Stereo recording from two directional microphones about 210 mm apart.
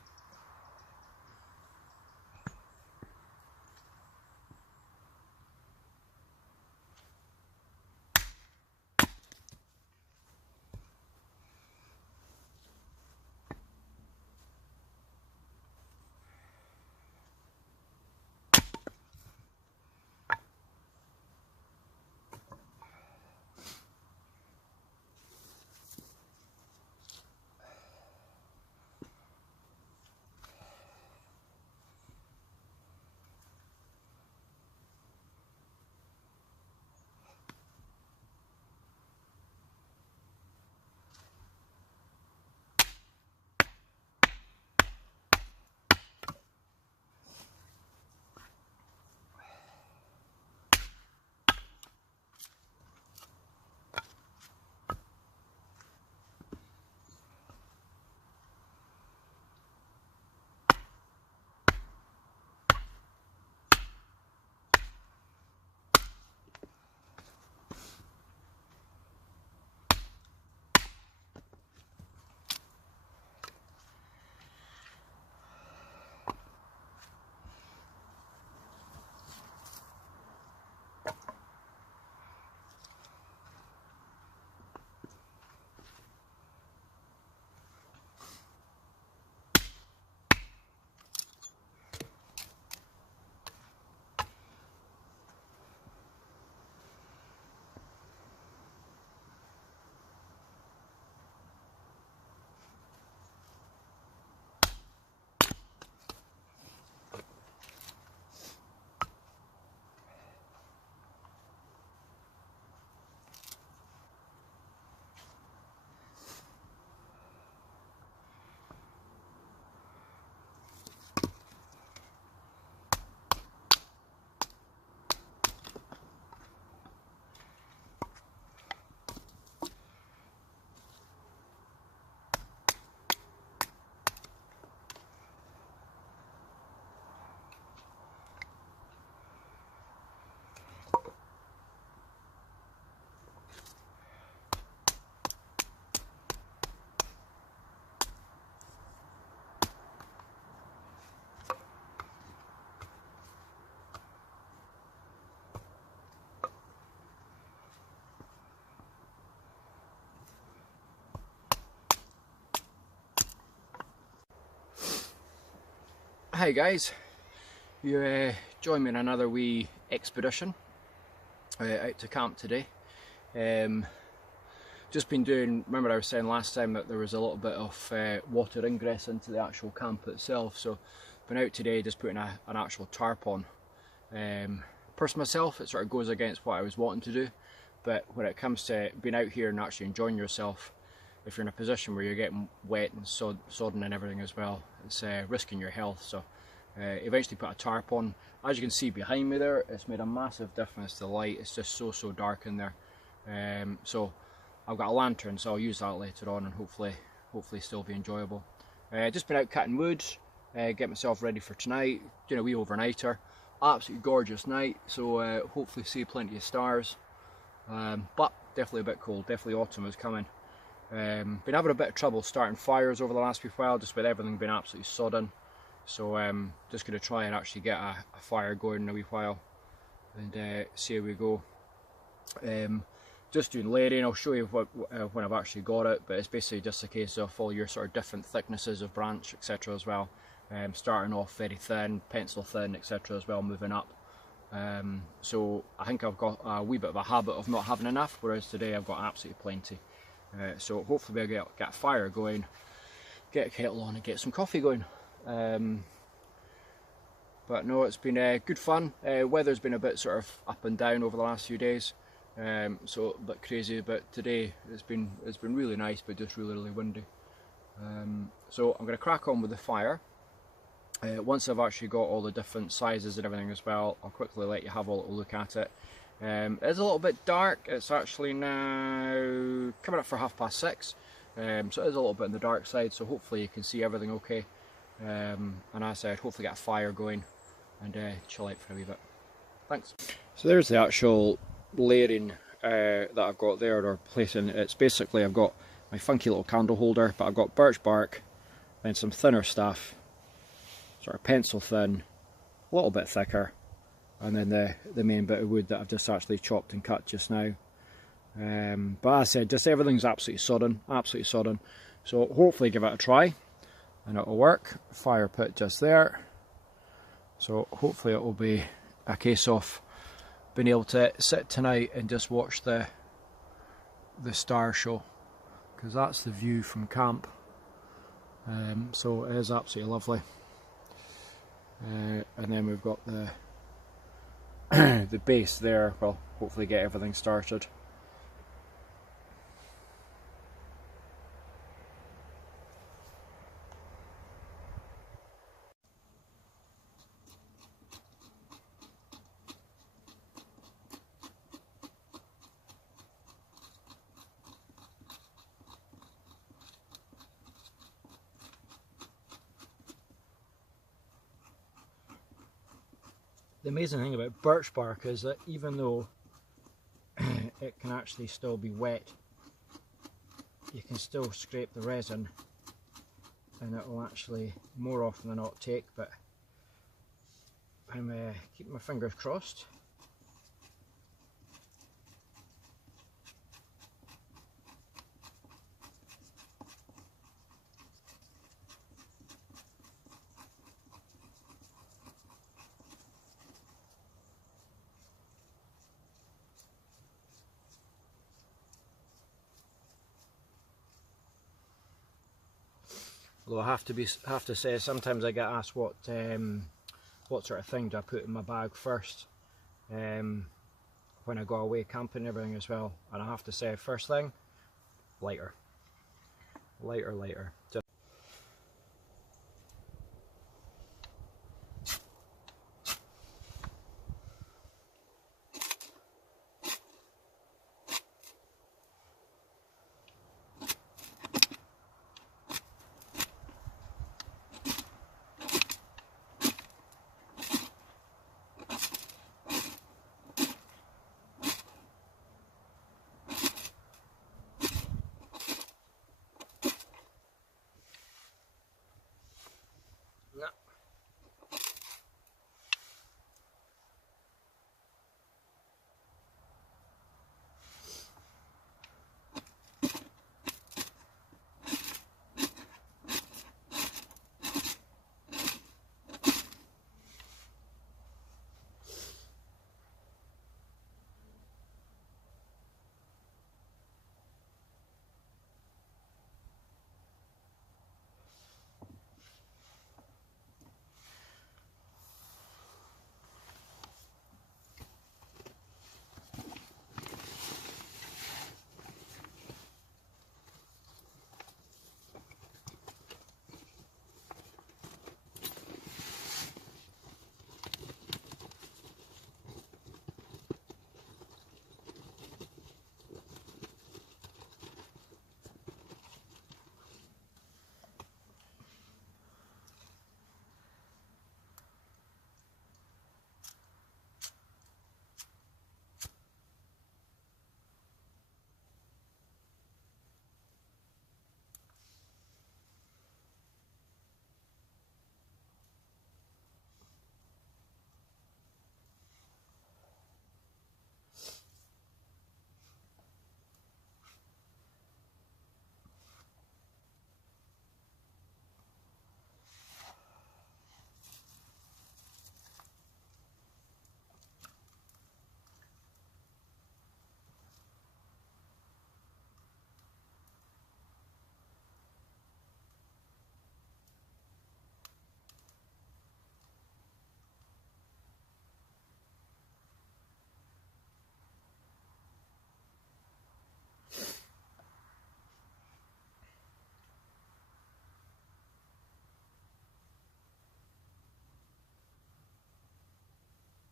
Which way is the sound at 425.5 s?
5° right (ahead or behind).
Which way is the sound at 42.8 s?
5° left (ahead or behind).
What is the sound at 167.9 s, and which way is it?
Speech, centre (ahead or behind).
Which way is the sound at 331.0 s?
20° right (ahead or behind).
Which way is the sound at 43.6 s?
5° left (ahead or behind).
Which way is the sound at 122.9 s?
5° left (ahead or behind).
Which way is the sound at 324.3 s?
Centre (ahead or behind).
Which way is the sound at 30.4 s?
20° left (ahead or behind).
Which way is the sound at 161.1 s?
10° left (ahead or behind).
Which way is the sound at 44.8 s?
5° left (ahead or behind).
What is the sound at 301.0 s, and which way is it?
Speech, 5° left (ahead or behind).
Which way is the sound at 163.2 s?
10° left (ahead or behind).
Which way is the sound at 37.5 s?
5° left (ahead or behind).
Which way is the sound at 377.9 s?
Centre (ahead or behind).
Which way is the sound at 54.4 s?
10° right (ahead or behind).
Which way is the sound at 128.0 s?
10° left (ahead or behind).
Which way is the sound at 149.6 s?
10° left (ahead or behind).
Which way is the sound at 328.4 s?
15° right (ahead or behind).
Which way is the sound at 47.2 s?
10° right (ahead or behind).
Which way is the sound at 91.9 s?
Centre (ahead or behind).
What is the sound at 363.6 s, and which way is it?
Speech, centre (ahead or behind).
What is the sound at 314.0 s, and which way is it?
Speech, 10° right (ahead or behind).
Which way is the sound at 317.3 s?
15° right (ahead or behind).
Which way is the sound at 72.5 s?
5° left (ahead or behind).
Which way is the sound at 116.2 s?
Centre (ahead or behind).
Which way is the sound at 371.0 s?
Centre (ahead or behind).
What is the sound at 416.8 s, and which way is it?
Speech, centre (ahead or behind).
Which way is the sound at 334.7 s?
10° right (ahead or behind).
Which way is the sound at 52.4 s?
5° left (ahead or behind).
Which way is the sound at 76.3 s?
10° left (ahead or behind).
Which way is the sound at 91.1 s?
5° left (ahead or behind).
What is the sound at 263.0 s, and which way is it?
Speech, centre (ahead or behind).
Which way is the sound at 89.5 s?
10° left (ahead or behind).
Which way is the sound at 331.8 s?
15° right (ahead or behind).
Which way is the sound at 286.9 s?
Centre (ahead or behind).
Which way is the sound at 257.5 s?
Centre (ahead or behind).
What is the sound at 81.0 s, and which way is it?
Chop, 10° right (ahead or behind).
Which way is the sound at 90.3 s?
5° left (ahead or behind).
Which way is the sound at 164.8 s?
5° left (ahead or behind).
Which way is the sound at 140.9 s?
5° right (ahead or behind).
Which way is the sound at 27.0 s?
25° left (ahead or behind).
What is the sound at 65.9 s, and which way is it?
Chop, 10° left (ahead or behind).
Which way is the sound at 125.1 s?
10° left (ahead or behind).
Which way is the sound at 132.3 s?
10° left (ahead or behind).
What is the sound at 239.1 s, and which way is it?
Speech, centre (ahead or behind).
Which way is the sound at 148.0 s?
10° left (ahead or behind).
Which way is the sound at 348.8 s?
5° right (ahead or behind).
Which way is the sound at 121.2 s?
15° left (ahead or behind).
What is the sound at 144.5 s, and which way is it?
Chop, 10° left (ahead or behind).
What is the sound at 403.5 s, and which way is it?
Speech, 5° left (ahead or behind).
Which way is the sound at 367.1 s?
Centre (ahead or behind).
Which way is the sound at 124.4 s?
10° left (ahead or behind).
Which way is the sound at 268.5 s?
5° left (ahead or behind).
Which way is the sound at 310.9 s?
5° left (ahead or behind).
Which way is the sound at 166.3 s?
Centre (ahead or behind).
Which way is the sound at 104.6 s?
5° left (ahead or behind).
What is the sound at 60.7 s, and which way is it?
Chop, 5° left (ahead or behind).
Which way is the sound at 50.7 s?
10° left (ahead or behind).